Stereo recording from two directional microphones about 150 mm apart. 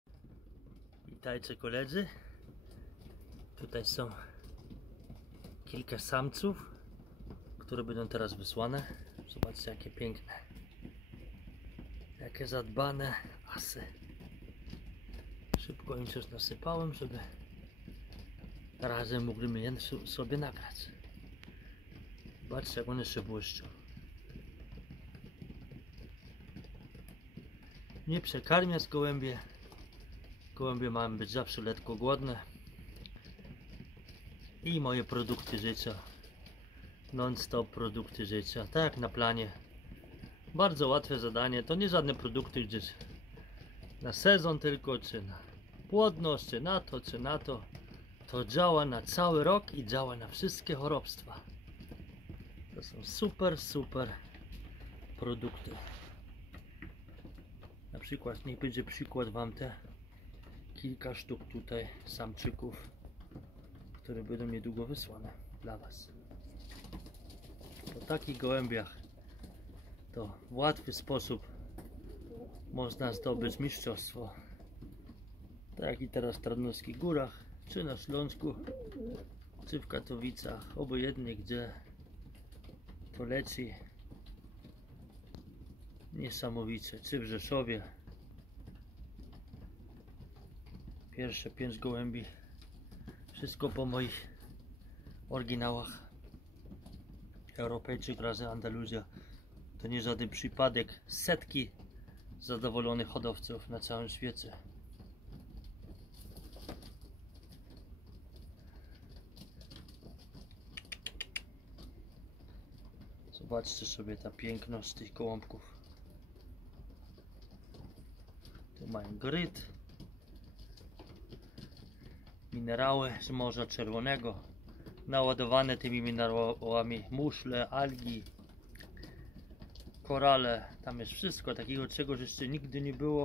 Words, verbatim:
Witajcie koledzy. Tutaj są kilka samców, które będą teraz wysłane. Zobaczcie, jakie piękne, jakie zadbane asy. Szybko im coś nasypałem, żeby razem mogliśmy je sobie nagrać. Zobaczcie, jak one się błyszczą. Nie przekarmiać gołębie. Gołębie mają być zawsze lekko głodne. I moje produkty życia. Non-stop produkty życia. Tak jak na planie. Bardzo łatwe zadanie. To nie żadne produkty gdzieś na sezon tylko, czy na płodność, czy na to, czy na to. To działa na cały rok i działa na wszystkie chorobstwa. To są super, super produkty. Na przykład, niech będzie przykład wam te kilka sztuk tutaj samczyków, które będą niedługo wysłane dla was. Po takich gołębiach to w łatwy sposób można zdobyć mistrzostwo. Tak jak i teraz w Tarnowskich Górach, czy na Śląsku, czy w Katowicach, obojętnie gdzie to leci. Niesamowicie, czy w Rzeszowie. Pierwsze pięć gołębi, wszystko po moich oryginałach. Europejczyk razy Andaluzja. To nie żaden przypadek. Setki zadowolonych hodowców na całym świecie. Zobaczcie sobie ta piękność tych gołąbków. Tu mają gryt, minerały z Morza Czerwonego, naładowane tymi minerałami, muszle, algi, korale. Tam jest wszystko takiego, czego jeszcze nigdy nie było.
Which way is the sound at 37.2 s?
20° left (ahead or behind).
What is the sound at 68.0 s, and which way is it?
Speech, 20° left (ahead or behind).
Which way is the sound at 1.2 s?
20° left (ahead or behind).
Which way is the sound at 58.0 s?
25° left (ahead or behind).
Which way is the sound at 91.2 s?
15° left (ahead or behind).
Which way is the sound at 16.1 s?
15° left (ahead or behind).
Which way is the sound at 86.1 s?
20° left (ahead or behind).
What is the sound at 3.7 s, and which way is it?
Speech, 15° left (ahead or behind).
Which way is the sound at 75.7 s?
20° left (ahead or behind).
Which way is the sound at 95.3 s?
15° left (ahead or behind).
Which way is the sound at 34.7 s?
20° left (ahead or behind).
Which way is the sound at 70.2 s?
20° left (ahead or behind).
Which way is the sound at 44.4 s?
20° left (ahead or behind).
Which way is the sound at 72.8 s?
20° left (ahead or behind).